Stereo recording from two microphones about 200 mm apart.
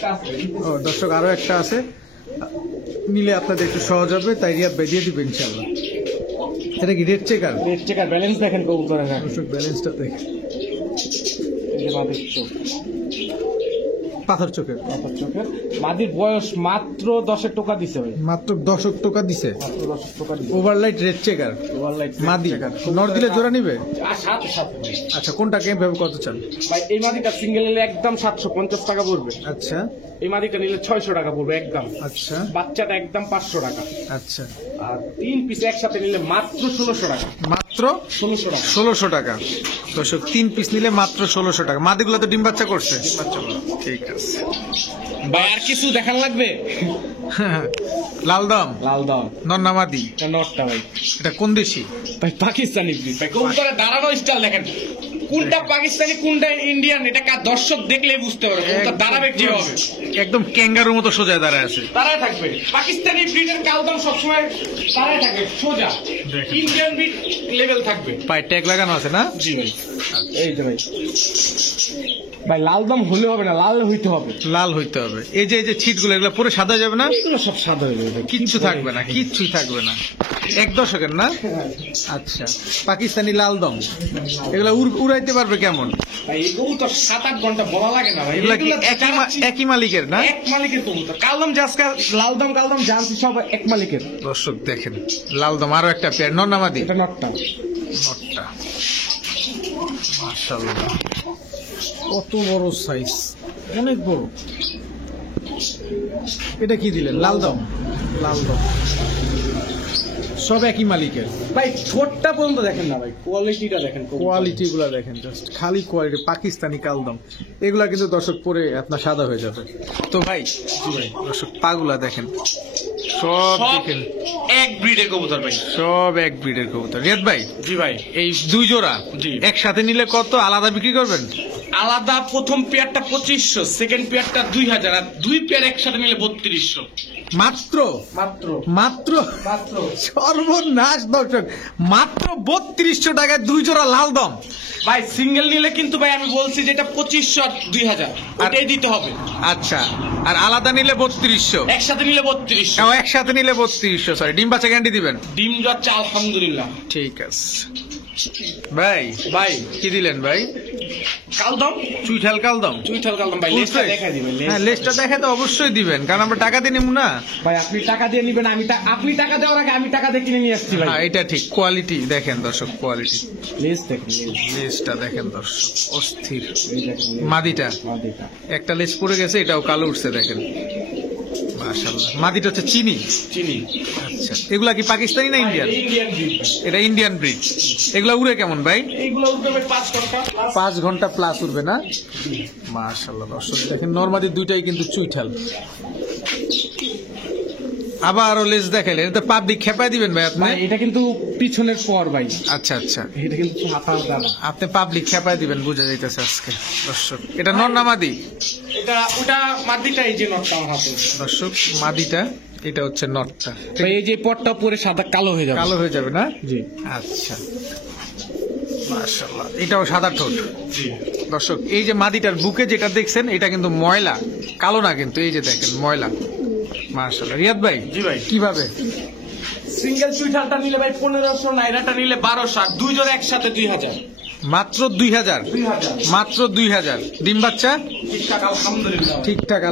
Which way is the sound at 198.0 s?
5° left (ahead or behind).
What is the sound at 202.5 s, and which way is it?
A man's voice, centre (ahead or behind).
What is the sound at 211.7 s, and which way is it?
A man's voice, centre (ahead or behind).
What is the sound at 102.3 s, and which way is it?
A man's voice, 45° left (ahead or behind).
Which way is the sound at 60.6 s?
5° left (ahead or behind).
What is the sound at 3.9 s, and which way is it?
A man's voice, 75° left (ahead or behind).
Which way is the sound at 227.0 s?
20° left (ahead or behind).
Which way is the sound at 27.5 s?
45° right (ahead or behind).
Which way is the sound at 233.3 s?
40° right (ahead or behind).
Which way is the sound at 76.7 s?
5° right (ahead or behind).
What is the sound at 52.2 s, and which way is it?
Speech, 60° right (ahead or behind).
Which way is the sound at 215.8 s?
10° left (ahead or behind).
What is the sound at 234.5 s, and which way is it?
A man's voice, 10° left (ahead or behind).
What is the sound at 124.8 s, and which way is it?
A man's voice, 5° right (ahead or behind).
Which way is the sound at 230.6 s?
35° right (ahead or behind).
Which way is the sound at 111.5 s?
55° left (ahead or behind).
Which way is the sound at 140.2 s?
60° left (ahead or behind).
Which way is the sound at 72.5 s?
55° right (ahead or behind).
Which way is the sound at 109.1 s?
55° left (ahead or behind).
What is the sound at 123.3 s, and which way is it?
A man's voice, 10° left (ahead or behind).